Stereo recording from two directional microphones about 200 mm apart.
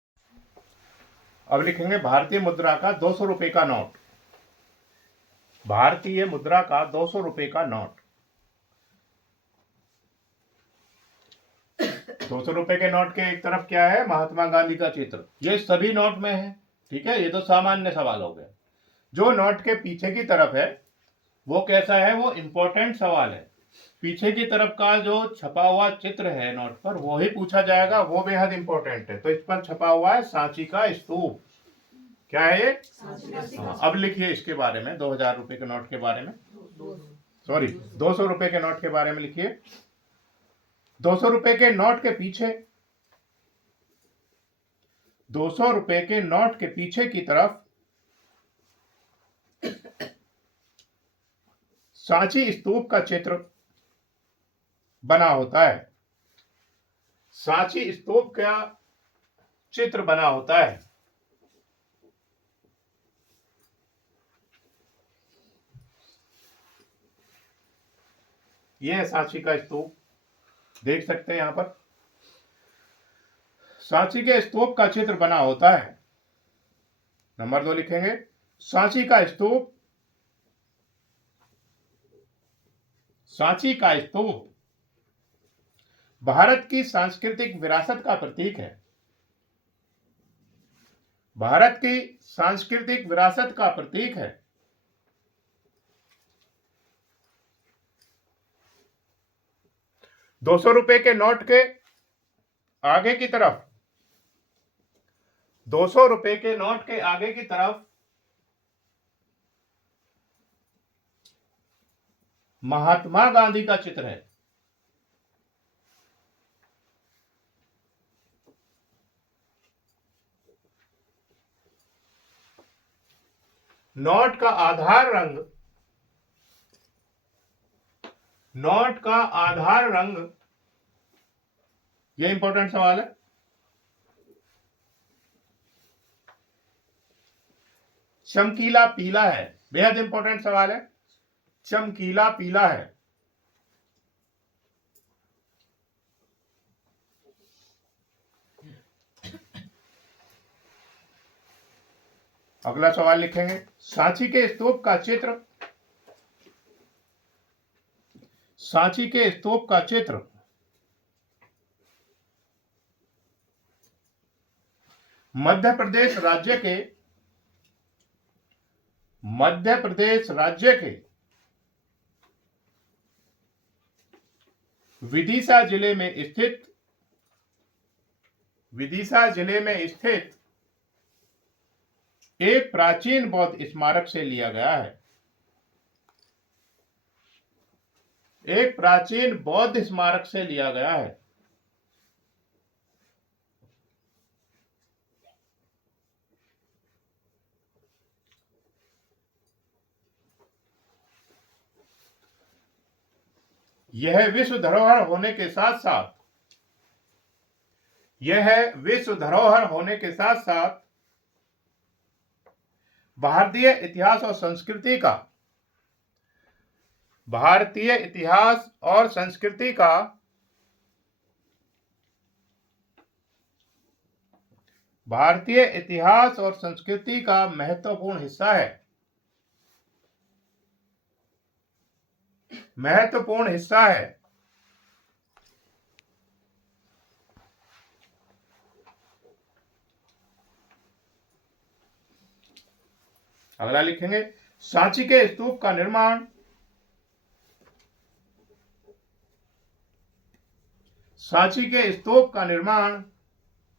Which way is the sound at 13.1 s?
10° right (ahead or behind).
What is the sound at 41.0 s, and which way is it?
Speech, 20° right (ahead or behind).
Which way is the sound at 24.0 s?
25° right (ahead or behind).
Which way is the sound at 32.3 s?
10° right (ahead or behind).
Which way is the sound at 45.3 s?
25° right (ahead or behind).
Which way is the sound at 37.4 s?
20° right (ahead or behind).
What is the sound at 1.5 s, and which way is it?
Speech, 15° right (ahead or behind).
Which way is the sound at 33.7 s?
15° right (ahead or behind).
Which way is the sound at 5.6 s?
15° right (ahead or behind).